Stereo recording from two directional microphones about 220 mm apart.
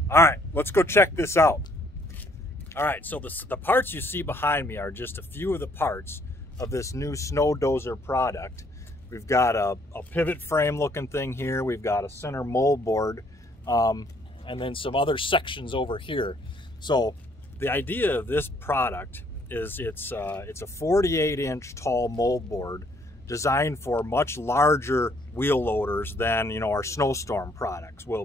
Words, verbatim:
All right, let's go check this out. All right, so the, the parts you see behind me are just a few of the parts of this new Snow Dozer product. We've got a, a pivot frame looking thing here. We've got a center mold board, um, and then some other sections over here. So the idea of this product is it's, uh, it's a forty-eight inch tall mold board designed for much larger wheel loaders than, you know, our snowstorm products will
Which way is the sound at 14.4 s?
25° left (ahead or behind).